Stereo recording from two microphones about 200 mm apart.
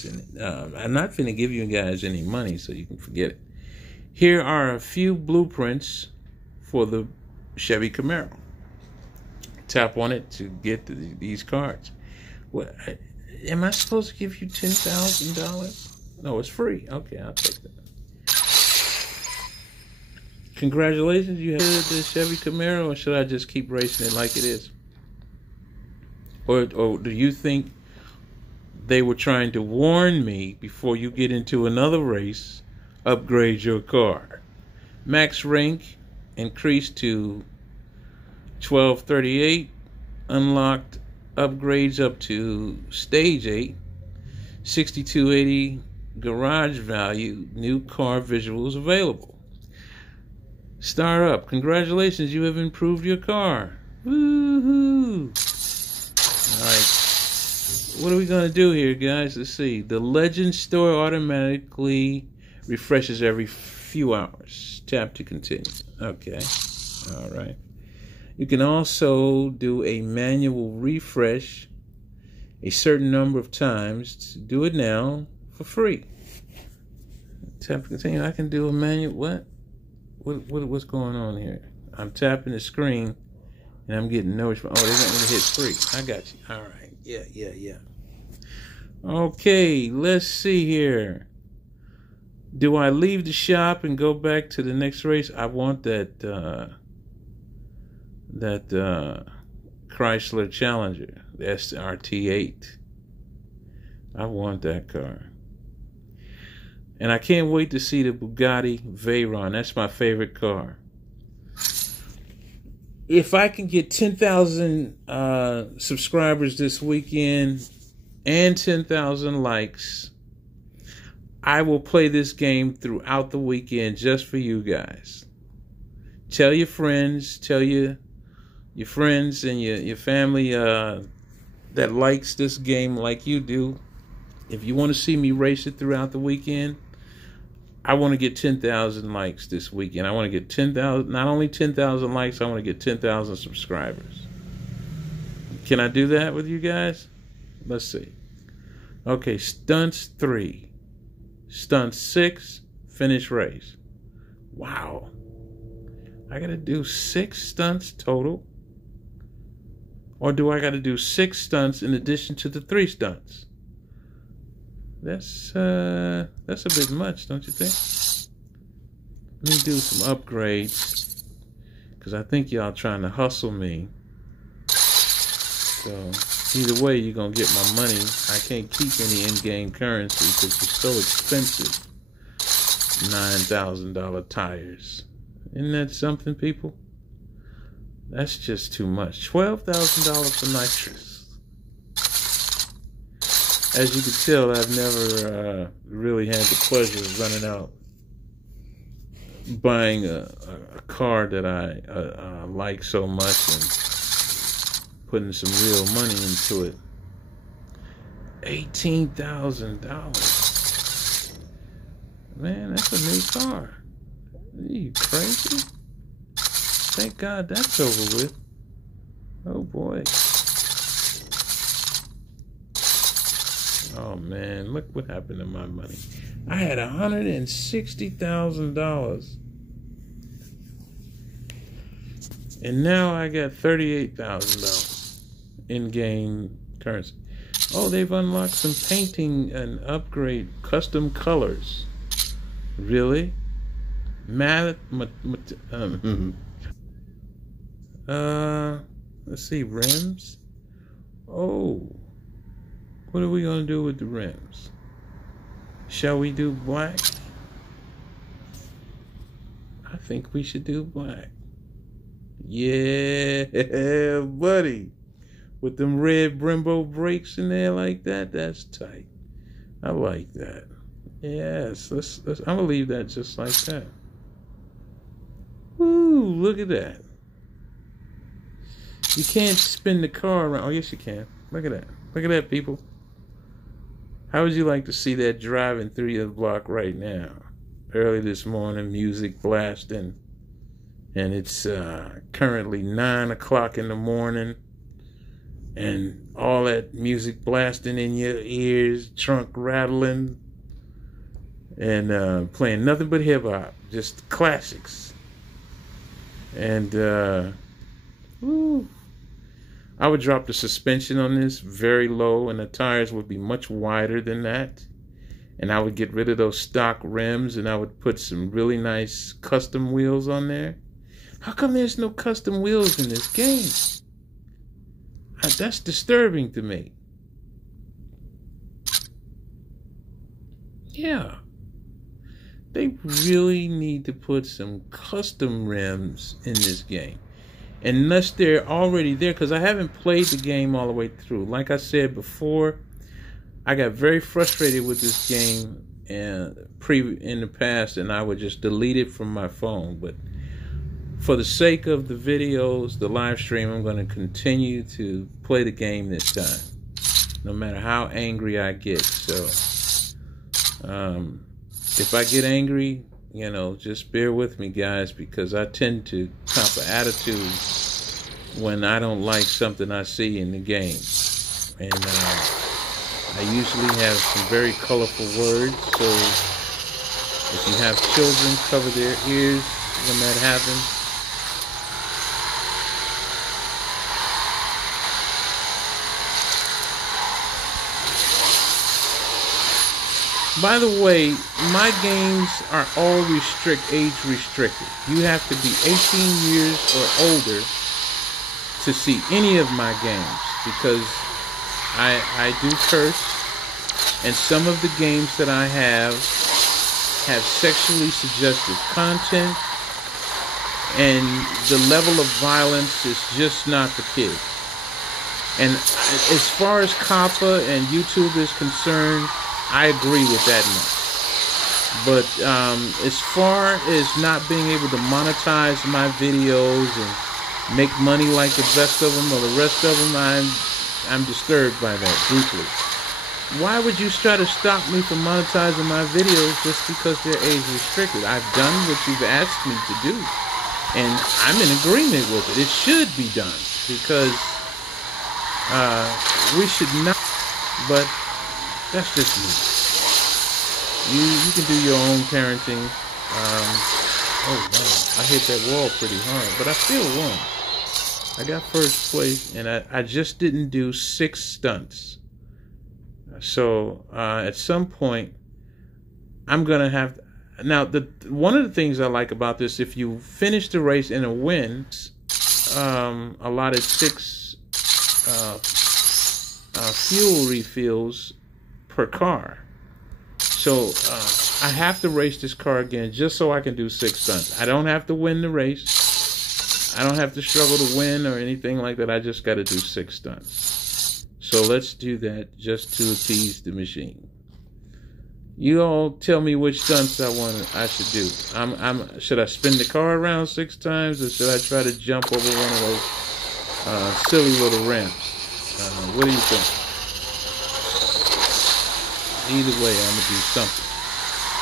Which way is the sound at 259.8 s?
5° right (ahead or behind).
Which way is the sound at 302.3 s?
5° right (ahead or behind).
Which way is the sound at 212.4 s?
5° right (ahead or behind).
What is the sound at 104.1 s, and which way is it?
Speech, 5° right (ahead or behind).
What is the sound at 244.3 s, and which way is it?
Speech, 5° right (ahead or behind).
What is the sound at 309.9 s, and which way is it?
Speech, 5° right (ahead or behind).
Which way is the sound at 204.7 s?
5° right (ahead or behind).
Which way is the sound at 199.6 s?
5° right (ahead or behind).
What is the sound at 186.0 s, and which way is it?
Coin, 5° right (ahead or behind).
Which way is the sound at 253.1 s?
5° right (ahead or behind).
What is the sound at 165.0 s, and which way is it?
Speech, 5° right (ahead or behind).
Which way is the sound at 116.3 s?
5° right (ahead or behind).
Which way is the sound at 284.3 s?
Centre (ahead or behind).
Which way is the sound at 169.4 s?
5° right (ahead or behind).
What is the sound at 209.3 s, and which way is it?
Speech, 5° right (ahead or behind).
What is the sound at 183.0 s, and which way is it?
Mechanisms, centre (ahead or behind).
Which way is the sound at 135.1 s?
5° right (ahead or behind).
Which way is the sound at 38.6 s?
5° right (ahead or behind).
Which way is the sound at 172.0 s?
5° right (ahead or behind).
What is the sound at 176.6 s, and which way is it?
Mechanisms, 5° right (ahead or behind).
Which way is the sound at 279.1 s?
10° right (ahead or behind).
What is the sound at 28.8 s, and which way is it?
Speech, centre (ahead or behind).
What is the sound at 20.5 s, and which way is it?
A man's voice, 5° right (ahead or behind).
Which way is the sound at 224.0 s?
5° right (ahead or behind).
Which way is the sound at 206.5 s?
10° right (ahead or behind).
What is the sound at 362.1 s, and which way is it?
Speech, 5° right (ahead or behind).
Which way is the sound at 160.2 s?
10° right (ahead or behind).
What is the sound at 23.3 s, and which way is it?
Speech, 5° right (ahead or behind).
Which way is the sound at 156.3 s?
5° right (ahead or behind).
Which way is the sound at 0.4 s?
5° right (ahead or behind).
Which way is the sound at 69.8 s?
10° left (ahead or behind).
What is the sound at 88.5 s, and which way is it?
Speech, 5° right (ahead or behind).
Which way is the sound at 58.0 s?
5° right (ahead or behind).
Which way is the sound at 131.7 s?
10° left (ahead or behind).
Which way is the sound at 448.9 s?
Centre (ahead or behind).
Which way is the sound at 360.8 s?
5° right (ahead or behind).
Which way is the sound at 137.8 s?
5° right (ahead or behind).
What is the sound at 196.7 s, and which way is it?
Speech, centre (ahead or behind).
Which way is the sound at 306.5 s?
5° right (ahead or behind).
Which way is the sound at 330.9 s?
5° right (ahead or behind).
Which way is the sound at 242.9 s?
5° right (ahead or behind).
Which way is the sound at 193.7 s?
5° right (ahead or behind).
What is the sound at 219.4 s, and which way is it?
Speech, 5° right (ahead or behind).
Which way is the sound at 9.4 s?
Centre (ahead or behind).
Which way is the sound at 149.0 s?
5° right (ahead or behind).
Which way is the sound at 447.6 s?
Centre (ahead or behind).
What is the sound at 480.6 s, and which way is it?
Speech, centre (ahead or behind).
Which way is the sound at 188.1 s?
5° right (ahead or behind).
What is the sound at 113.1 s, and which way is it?
Speech, centre (ahead or behind).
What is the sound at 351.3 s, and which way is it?
Speech, centre (ahead or behind).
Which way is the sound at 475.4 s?
Centre (ahead or behind).